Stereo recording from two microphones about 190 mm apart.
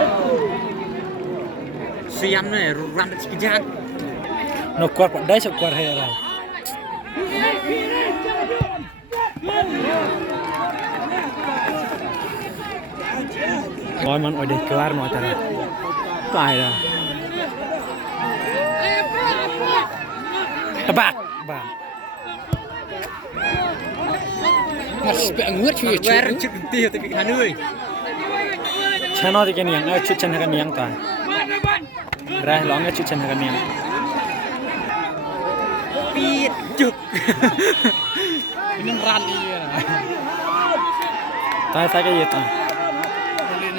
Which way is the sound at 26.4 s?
65° left (ahead or behind).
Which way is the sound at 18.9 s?
70° left (ahead or behind).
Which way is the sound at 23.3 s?
65° left (ahead or behind).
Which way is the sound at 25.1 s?
45° left (ahead or behind).